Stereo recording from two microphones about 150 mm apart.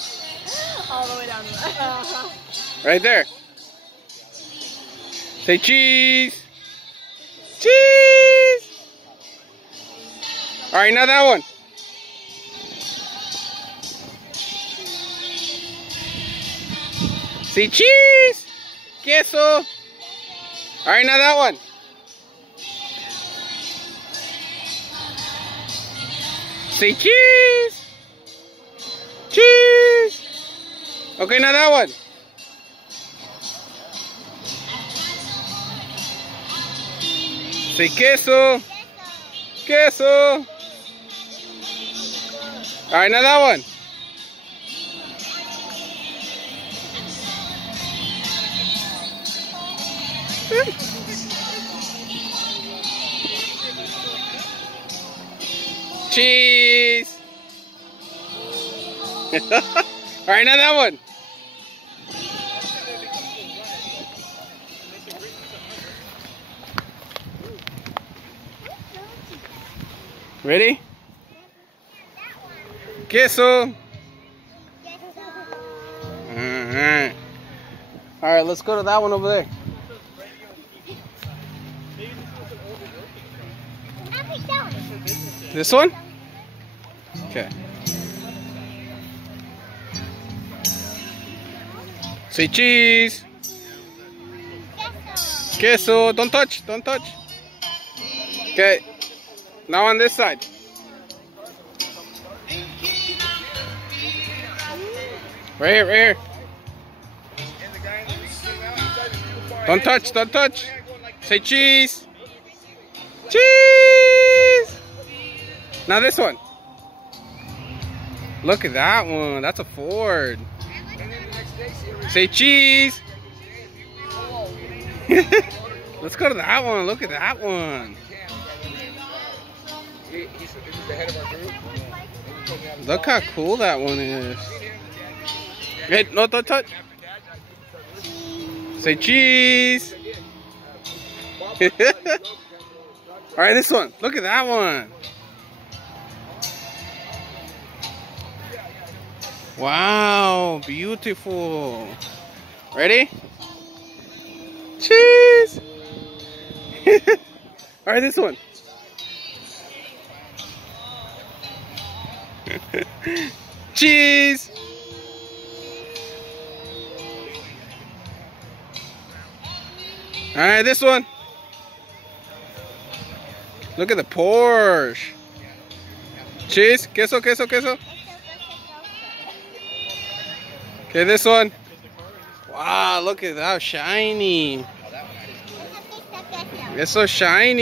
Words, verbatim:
All the way down to that. Uh-huh. Right there. Say cheese. Cheese. All right, now that one. Say cheese. Queso. All right, now that one. Say cheese. Cheese. Okay, now that one. Say queso. Queso. All right, now that one. Cheese. All right, now that one. Ready? Queso. Alright. Alright, let's go to that one over there. This one? Okay. Say cheese. Queso. Don't touch. Don't touch. Okay. Now on this side. Right here, right here. Don't touch, don't touch. Say cheese. Cheese. Now this one. Look at that one. That's a Ford. Say cheese. Let's go to that one. Look at that one. Look how cool that one is. Hey, no, don't touch. Say cheese. Alright, this one. Look at that one. Wow, beautiful. Ready? Cheese. Alright, this one. Cheese. Alright, this one. Look at the Porsche. Cheese. Queso, queso, queso. Okay, this one. Wow, look at how shiny. It's so shiny.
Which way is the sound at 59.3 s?
5° left (ahead or behind).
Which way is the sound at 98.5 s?
5° left (ahead or behind).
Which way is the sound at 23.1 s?
50° right (ahead or behind).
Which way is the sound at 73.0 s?
5° left (ahead or behind).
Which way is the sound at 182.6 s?
Centre (ahead or behind).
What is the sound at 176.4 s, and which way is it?
Speech, centre (ahead or behind).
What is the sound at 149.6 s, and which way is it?
Speech, centre (ahead or behind).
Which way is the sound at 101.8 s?
65° left (ahead or behind).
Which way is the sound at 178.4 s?
45° right (ahead or behind).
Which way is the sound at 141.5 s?
5° left (ahead or behind).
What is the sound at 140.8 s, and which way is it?
Music, 40° right (ahead or behind).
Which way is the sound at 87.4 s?
90° left.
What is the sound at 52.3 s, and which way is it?
Music, 35° right (ahead or behind).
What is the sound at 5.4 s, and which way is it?
Speech, 10° left (ahead or behind).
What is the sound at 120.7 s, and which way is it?
Music, 90° left.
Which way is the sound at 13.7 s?
50° right (ahead or behind).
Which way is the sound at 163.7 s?
5° left (ahead or behind).